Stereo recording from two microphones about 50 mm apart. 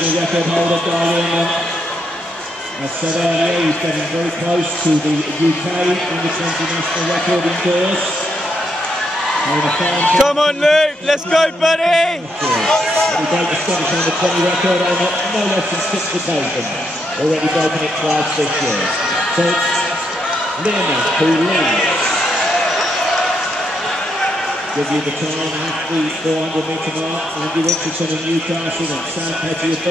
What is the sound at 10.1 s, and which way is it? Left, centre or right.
A man's voice, centre.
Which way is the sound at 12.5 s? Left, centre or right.
Centre.